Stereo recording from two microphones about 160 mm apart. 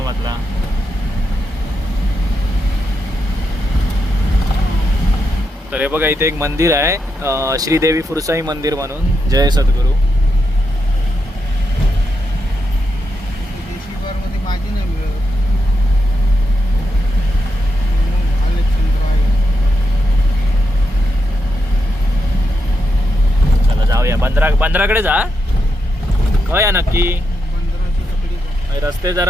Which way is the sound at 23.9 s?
20° right (ahead or behind).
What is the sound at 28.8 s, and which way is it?
Speech, 20° right (ahead or behind).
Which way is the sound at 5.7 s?
10° right (ahead or behind).